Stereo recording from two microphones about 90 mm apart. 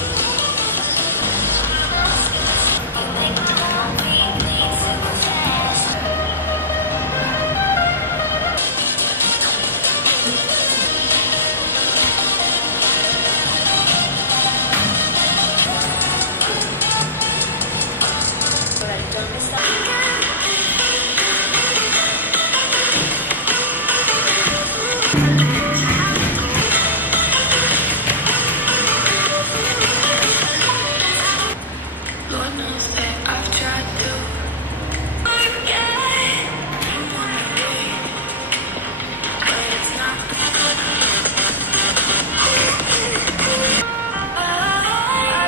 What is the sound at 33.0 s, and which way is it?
Music, 20° right (ahead or behind).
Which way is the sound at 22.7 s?
20° right (ahead or behind).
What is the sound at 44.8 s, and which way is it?
Music, 20° right (ahead or behind).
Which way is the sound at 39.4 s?
20° right (ahead or behind).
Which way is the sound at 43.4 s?
20° right (ahead or behind).